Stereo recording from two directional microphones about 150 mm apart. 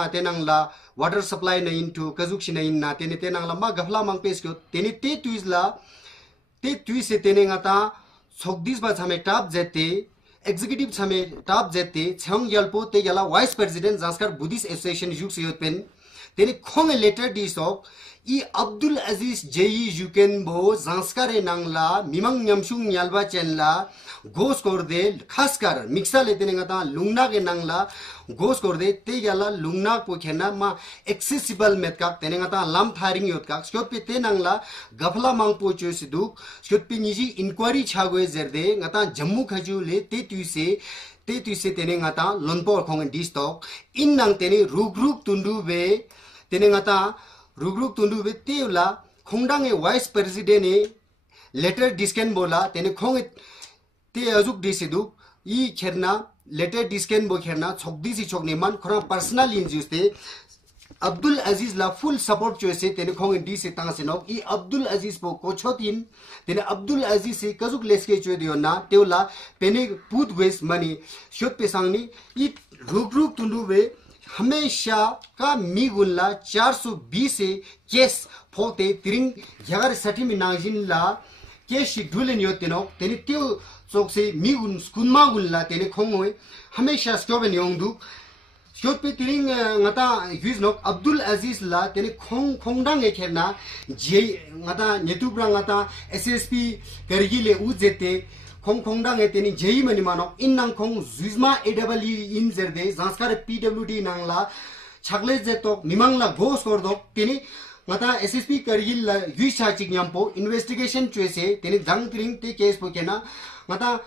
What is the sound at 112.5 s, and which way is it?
Speech, 10° left (ahead or behind).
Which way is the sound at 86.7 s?
10° left (ahead or behind).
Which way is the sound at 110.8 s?
40° left (ahead or behind).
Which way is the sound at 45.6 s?
Centre (ahead or behind).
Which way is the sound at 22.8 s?
Centre (ahead or behind).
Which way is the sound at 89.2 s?
5° left (ahead or behind).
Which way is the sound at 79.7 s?
20° left (ahead or behind).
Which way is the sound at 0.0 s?
Centre (ahead or behind).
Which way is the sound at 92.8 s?
10° left (ahead or behind).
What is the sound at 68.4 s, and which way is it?
Speech, 5° left (ahead or behind).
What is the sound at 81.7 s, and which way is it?
Speech, 10° left (ahead or behind).